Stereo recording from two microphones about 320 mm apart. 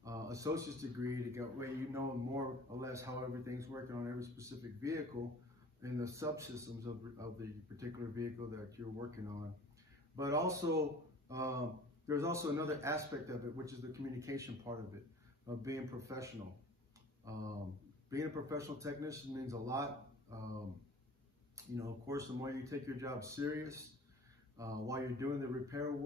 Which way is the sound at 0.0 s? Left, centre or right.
Centre.